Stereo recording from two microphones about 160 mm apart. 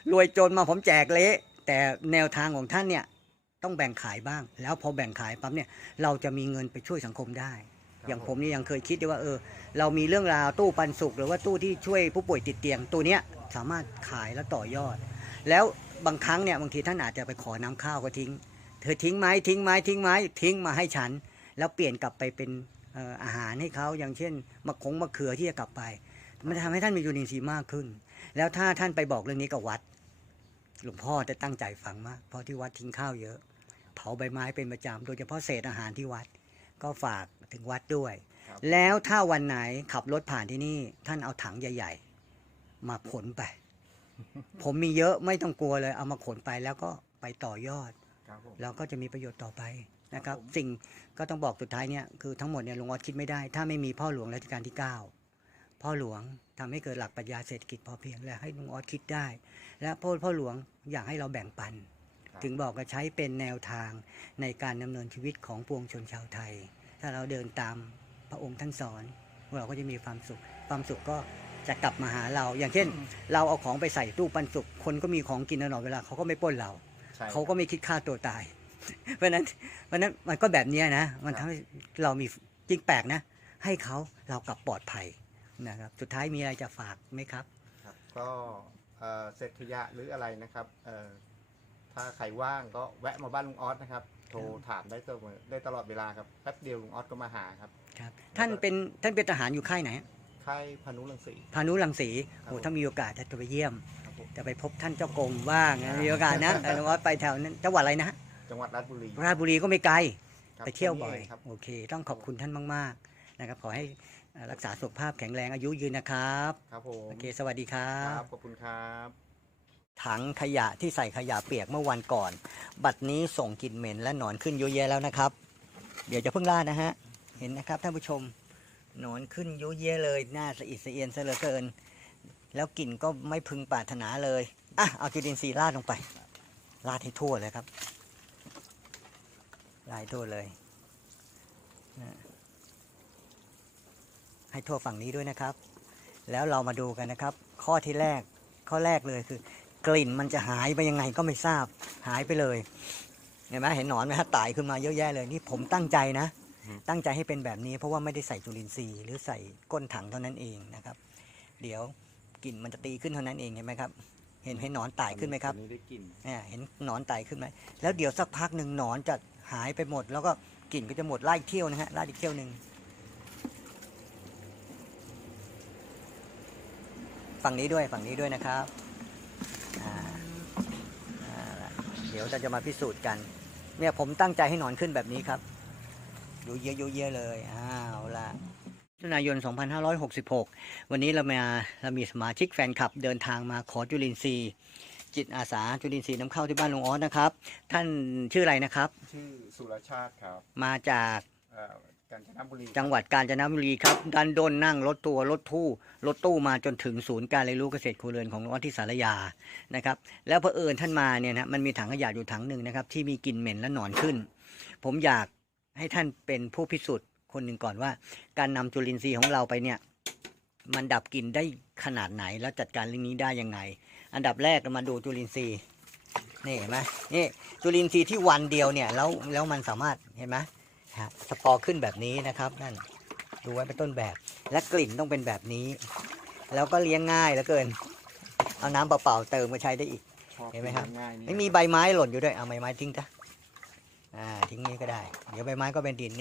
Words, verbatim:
รวยจนมาผมแจกเละแต่แนวทางของท่านเนี่ยต้องแบ่งขายบ้างแล้วพอแบ่งขายปั๊บเนี่ยเราจะมีเงินไปช่วยสังคมได้อย่างผมนี่ยังเคยคิดได้ว่าเออเรามีเรื่องราวตู้ปันสุขหรือว่าตู้ที่ช่วยผู้ป่วยติดเตียงตัวเนี้ยสามารถขายแล้วต่อยอดแล้วบางครั้งเนี่ยบางทีท่านอาจจะไปขอน้ำข้าวก็ทิ้งเธอทิ้งไหมทิ้งไหมทิ้งไหมทิ้งมาให้ฉันแล้วเปลี่ยนกลับไปเป็นอาหารให้เขาอย่างเช่นมะขงมะเขือที่จะกลับไปมันจะทำให้ท่านมีจุลินทรีย์มากขึ้นแล้วถ้าท่านไปบอกเรื่องนี้กับวัดหลวงพ่อจะตั้งใจฟังมากเพราะที่วัดทิ้งข้าวเยอะเผาใบไม้เป็นประจำโดยเฉพาะเศษอาหารที่วัดก็ฝากถึงวัดด้วยแล้วถ้าวันไหนขับรถผ่านที่นี่ท่านเอาถังใหญ่ๆมาขนไปผมมีเยอะไม่ต้องกลัวเลยเอามาขนไปแล้วก็ไปต่อยอดแล้วก็จะมีประโยชน์ต่อไปนะครับสิ่งก็ต้องบอกสุดท้ายเนี่ยคือทั้งหมดเนี่ยหลวงพ่อคิดไม่ได้ถ้าไม่มีพ่อหลวงรัชกาลที่เก้าพ่อหลวงทำให้เกิดหลักปรัชญาเศรษฐกิจพอเพียงและให้ลุงออสคิดได้และพ่อพ่อหลวงอยากให้เราแบ่งปันถึงบอกว่าใช้เป็นแนวทางในการดำเนินชีวิตของปวงชนชาวไทยถ้าเราเดินตามพระองค์ท่านสอนเราก็จะมีความสุขความสุขก็จะกลับมาหาเราอย่างเช่นเราเอาของไปใส่ตู้ปันสุขคนก็มีของกินตลอดเวลาเขาก็ไม่ปล้นเราเขาก็ไม่คิดฆ่าตัวตายเพราะนั้นเพราะนั้นมันก็แบบนี้นะมันทำให้เรามีจริงแปลกนะให้เขาเรากลับปลอดภัยนะครับสุดท้ายมีอะไรจะฝากไหมครับครับก็เศษขยะหรืออะไรนะครับถ้าใครว่างก็แวะมาบ้านลุงออสนะครับโทรถามได้ตลอดได้ตลอดเวลาครับแป๊บเดียวลุงออสก็มาหาครับครับท่านเป็นท่านเป็นทหารอยู่ค่ายไหนค่ายพานุรังสีพานุรังสีโอ้ถ้ามีโอกาสจะไปเยี่ยมจะไปพบท่านเจ้ากรมบ้างมีโอกาสนะลุงออสไปแถวนั้นจังหวัดอะไรนะจังหวัดราชบุรีราชบุรีก็ไม่ไกลไปเที่ยวบ่อยโอเคต้องขอบคุณท่านมากๆนะครับขอให้รักษาสุขภาพแข็งแรงอายุยืนนะครับครับผมโอเคสวัสดีครับขอบคุณครับถังขยะที่ใส่ขยะเปียกเมื่อวันก่อนบัดนี้ส่งกลิ่นเหม็นและหนอนขึ้นเยอะแยะแล้วนะครับเดี๋ยวจะเพิ่งล่านะฮะเห็นนะครับท่านผู้ชมหนอนขึ้นเยอะแยะเลยหน้าสะอิดสะเอียนซะเหลือเกินแล้วกลิ่นก็ไม่พึงปรารถนาเลยอ่ะเอาจุลินทรีย์ราดลงไปราดให้ทั่วเลยครับราดทั่วเลยให้ทั่วฝั่งนี้ด้วยนะครับแล้วเรามาดูกันนะครับข้อที่แรกข้อแรกเลยคือกลิ่นมันจะหายไปยังไงก็ไม่ทราบหายไปเลยเห็นไหมเห็นหนอนไหมฮะไต่ขึ้นมาเยอะแยะเลยนี่ผมตั้งใจนะตั้งใจให้เป็นแบบนี้เพราะว่าไม่ได้ใส่จุลินทรีย์หรือใส่ก้นถังเท่านั้นเองนะครับเดี๋ยวกลิ่นมันจะตีขึ้นเท่านั้นเองเห็นไหมครับเห็นเห็นหนอนไต่ขึ้นไหมครับเนี่ยเห็นหนอนไต่ขึ้นไหมแล้วเดี๋ยวสักพักหนึ่งหนอนจะหายไปหมดแล้วก็กลิ่นก็จะหมดไล่เที่ยวนะฮะไล่อีกเที่ยวหนึ่งฝั่งนี้ด้วยฝั่งนี้ด้วยนะครับเดี๋ยวเราจะมาพิสูจน์กันเนี่ยผมตั้งใจให้หนอนขึ้นแบบนี้ครับดูเยอะๆเยอะเลยอ้าวละมิถุนายนสองพันห้าร้อยหกสิบหกวันนี้เรามาเรามีสมาชิกแฟนคลับเดินทางมาขอจุลินทรีย์จิตอาสาจุลินทรีย์น้ำเข้าที่บ้านลุงออสนะครับท่านชื่ออะไรนะครับชื่อสุรชาติครับมาจากกาญจนบุรีจังหวัดกาญจนบุรีครับดันโดนนั่งรถตัวรถทู่รถตู้มาจนถึงศูนย์การเรียนรู้เกษตรครัวเรือนของวัดที่สารยานะครับแล้วเผอิญท่านมาเนี่ยนะมันมีถังขยะอยู่ถังหนึ่งนะครับที่มีกลิ่นเหม็นและหนอนขึ้นผมอยากให้ท่านเป็นผู้พิสูจน์คนหนึ่งก่อนว่าการนำจุลินทรีย์ของเราไปเนี่ยมันดับกลิ่นได้ขนาดไหนแล้วจัดการเรื่องนี้ได้ยังไงอันดับแรกเรามาดูจุลินทรีย์นี่เห็นไหมนี่จุลินทรีย์ที่วันเดียวเนี่ยแล้วแล้วมันสามารถเห็นไหมสปอร์ขึ้นแบบนี้นะครับนั่นดูไว้เป็นต้นแบบและกลิ่นต้องเป็นแบบนี้แล้วก็เลี้ยงง่ายเหลือเกินเอาน้ำเปล่าๆเติมมาใช้ได้อีกเห็นไหมครับไม่มีใบไม้หล่นอยู่ด้วยเอาใบไม้ทิ้งจ้ะอ่าทิ้งนี้ก็ได้เดี๋ยวใบไม้ก็เป็นดิน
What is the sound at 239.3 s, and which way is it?
Speech, 10° right (ahead or behind).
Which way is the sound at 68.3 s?
Centre (ahead or behind).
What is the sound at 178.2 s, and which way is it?
Speech, 10° right (ahead or behind).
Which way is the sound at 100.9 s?
20° right (ahead or behind).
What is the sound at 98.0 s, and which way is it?
Speech, 10° right (ahead or behind).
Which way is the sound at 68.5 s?
15° right (ahead or behind).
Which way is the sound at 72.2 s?
15° right (ahead or behind).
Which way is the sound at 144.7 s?
10° left (ahead or behind).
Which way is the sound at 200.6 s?
10° right (ahead or behind).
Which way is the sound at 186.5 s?
Centre (ahead or behind).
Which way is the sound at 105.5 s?
10° right (ahead or behind).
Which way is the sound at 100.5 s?
35° right (ahead or behind).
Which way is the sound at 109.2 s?
10° right (ahead or behind).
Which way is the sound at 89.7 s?
20° right (ahead or behind).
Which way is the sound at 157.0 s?
10° right (ahead or behind).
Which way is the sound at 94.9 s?
30° right (ahead or behind).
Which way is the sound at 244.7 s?
Centre (ahead or behind).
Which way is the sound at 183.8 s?
15° right (ahead or behind).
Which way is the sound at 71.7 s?
15° right (ahead or behind).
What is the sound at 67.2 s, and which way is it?
Speech, 20° right (ahead or behind).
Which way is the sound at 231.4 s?
Centre (ahead or behind).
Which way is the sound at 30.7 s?
20° right (ahead or behind).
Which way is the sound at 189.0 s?
10° right (ahead or behind).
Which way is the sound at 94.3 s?
15° right (ahead or behind).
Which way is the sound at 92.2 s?
30° right (ahead or behind).